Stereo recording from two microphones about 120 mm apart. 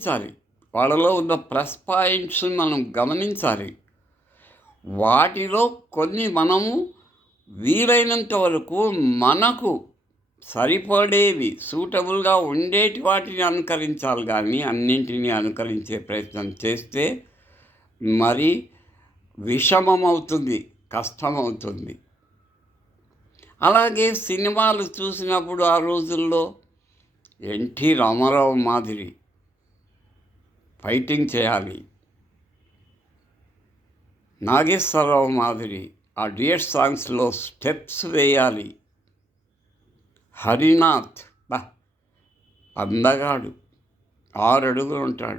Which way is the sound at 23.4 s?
20° left (ahead or behind).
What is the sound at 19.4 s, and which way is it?
Speech, 20° left (ahead or behind).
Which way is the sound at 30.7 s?
20° left (ahead or behind).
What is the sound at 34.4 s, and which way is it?
A man's voice, 20° left (ahead or behind).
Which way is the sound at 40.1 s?
20° left (ahead or behind).